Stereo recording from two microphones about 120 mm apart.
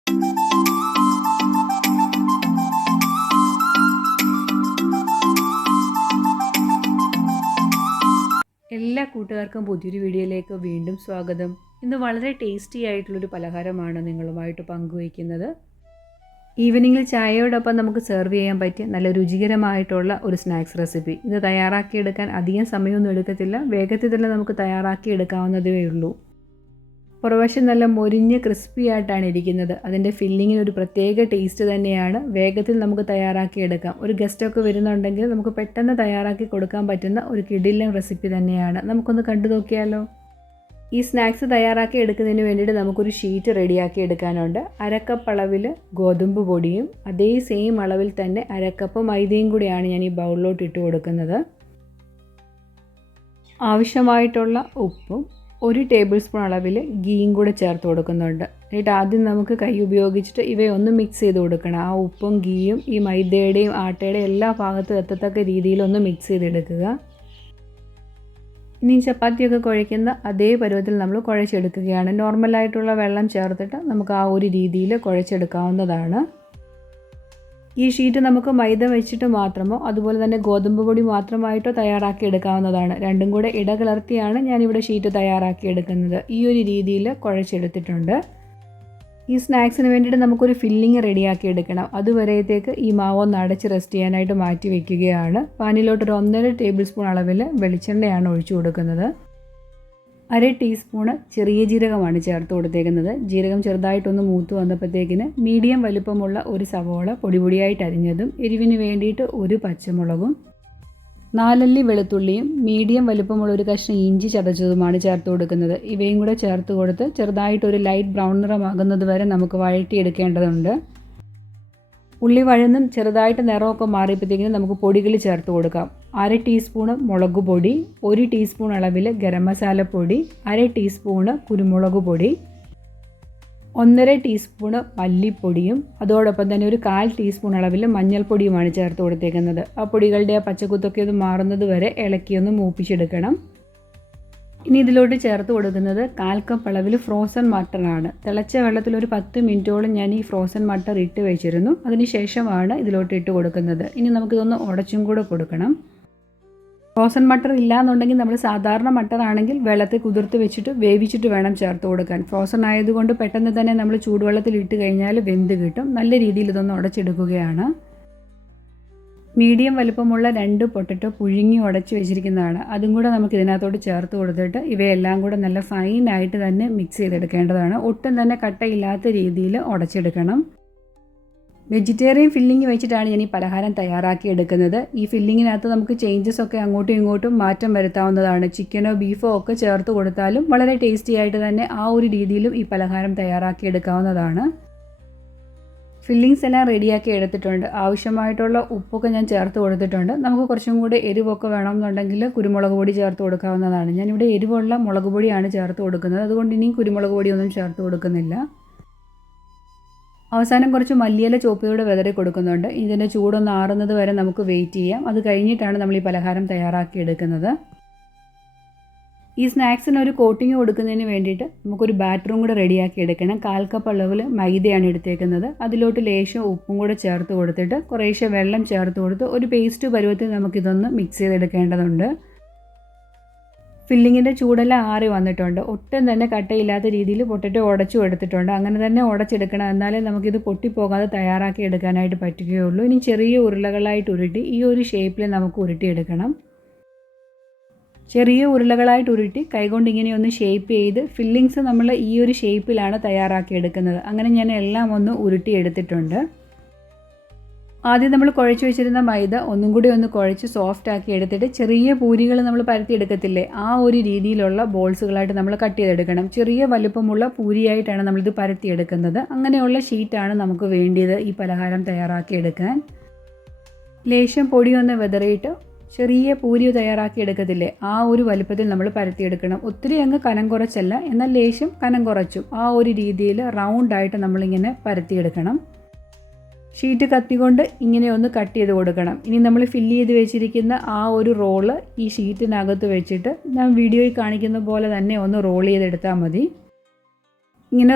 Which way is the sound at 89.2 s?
15° left (ahead or behind).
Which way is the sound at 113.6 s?
40° right (ahead or behind).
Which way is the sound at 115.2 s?
15° left (ahead or behind).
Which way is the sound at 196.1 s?
20° left (ahead or behind).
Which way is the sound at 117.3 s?
40° right (ahead or behind).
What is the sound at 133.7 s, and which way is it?
A woman's voice, 10° left (ahead or behind).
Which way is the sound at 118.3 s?
10° left (ahead or behind).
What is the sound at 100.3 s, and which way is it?
A woman's voice, 15° left (ahead or behind).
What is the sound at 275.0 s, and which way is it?
Speech, 20° left (ahead or behind).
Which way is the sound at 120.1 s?
15° left (ahead or behind).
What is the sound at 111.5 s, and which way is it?
A woman's voice, 35° right (ahead or behind).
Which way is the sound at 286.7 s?
20° left (ahead or behind).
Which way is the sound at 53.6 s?
15° left (ahead or behind).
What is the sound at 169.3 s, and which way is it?
Speech, 15° left (ahead or behind).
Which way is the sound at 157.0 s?
20° left (ahead or behind).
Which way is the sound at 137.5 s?
10° left (ahead or behind).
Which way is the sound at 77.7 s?
15° left (ahead or behind).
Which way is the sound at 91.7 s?
20° left (ahead or behind).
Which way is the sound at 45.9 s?
15° left (ahead or behind).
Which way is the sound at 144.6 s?
15° left (ahead or behind).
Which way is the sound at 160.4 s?
15° left (ahead or behind).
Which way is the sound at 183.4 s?
25° left (ahead or behind).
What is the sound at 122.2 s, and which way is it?
A woman's voice, 10° left (ahead or behind).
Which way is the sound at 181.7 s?
20° left (ahead or behind).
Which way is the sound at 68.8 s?
15° left (ahead or behind).